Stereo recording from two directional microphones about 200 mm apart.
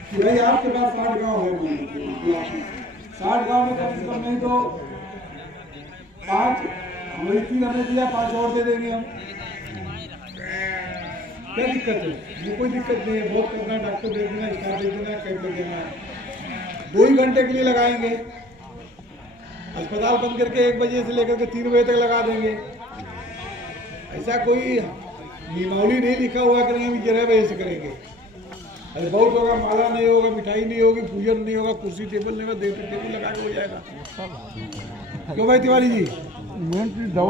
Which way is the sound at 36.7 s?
20° right (ahead or behind).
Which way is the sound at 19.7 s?
65° right (ahead or behind).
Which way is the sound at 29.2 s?
60° right (ahead or behind).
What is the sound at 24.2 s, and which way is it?
A man's voice, 65° right (ahead or behind).